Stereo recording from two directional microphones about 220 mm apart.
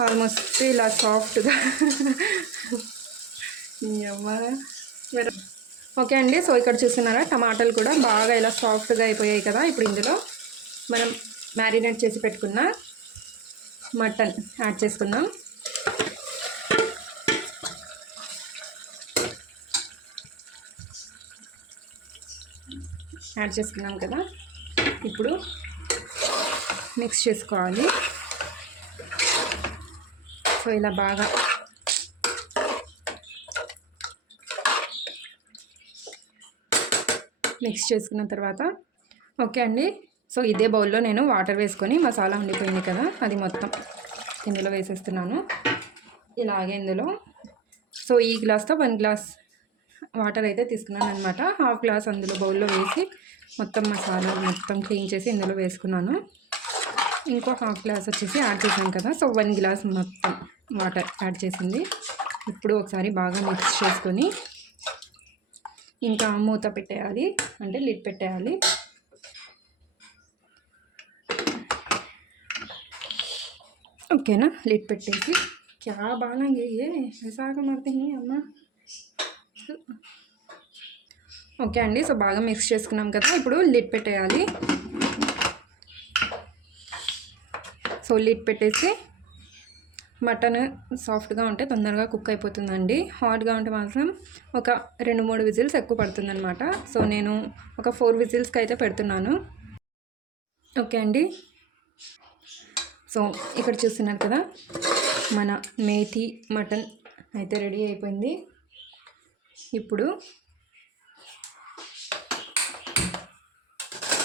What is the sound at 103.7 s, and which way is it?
A woman's voice, 40° right (ahead or behind).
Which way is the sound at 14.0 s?
45° right (ahead or behind).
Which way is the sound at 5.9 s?
45° right (ahead or behind).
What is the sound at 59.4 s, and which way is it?
Speech, 45° right (ahead or behind).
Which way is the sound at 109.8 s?
45° right (ahead or behind).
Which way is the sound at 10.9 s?
45° right (ahead or behind).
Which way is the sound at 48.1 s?
45° right (ahead or behind).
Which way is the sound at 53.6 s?
40° right (ahead or behind).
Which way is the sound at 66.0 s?
40° right (ahead or behind).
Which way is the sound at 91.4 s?
40° right (ahead or behind).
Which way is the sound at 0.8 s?
45° right (ahead or behind).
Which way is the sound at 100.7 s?
45° right (ahead or behind).